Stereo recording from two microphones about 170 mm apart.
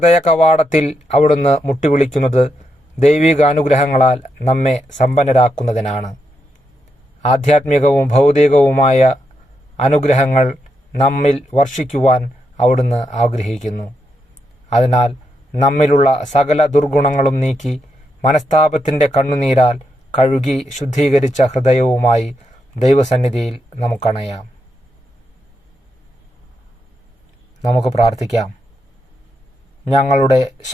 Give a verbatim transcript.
ഹൃദയകവാടത്തിൽ അവിടുന്ന് മുട്ടിവിളിക്കുന്നത് ദൈവികാനുഗ്രഹങ്ങളാൽ നമ്മെ സമ്പന്നരാക്കുന്നതിനാണ്. ആധ്യാത്മികവും ഭൗതികവുമായ അനുഗ്രഹങ്ങൾ നമ്മിൽ വർഷിക്കുവാൻ അവിടുന്ന് ആഗ്രഹിക്കുന്നു. അതിനാൽ നമ്മിലുള്ള സകല ദുർഗുണങ്ങളും നീക്കി മനസ്താപത്തിൻ്റെ കണ്ണുനീരാൽ കഴുകി ശുദ്ധീകരിച്ച ഹൃദയവുമായി ദൈവസന്നിധിയിൽ നമുക്കണയാം. നമുക്ക് പ്രാർത്ഥിക്കാം. ഞങ്ങളുടെ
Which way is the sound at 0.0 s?
45° left (ahead or behind).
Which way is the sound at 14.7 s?
40° left (ahead or behind).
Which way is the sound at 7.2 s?
40° left (ahead or behind).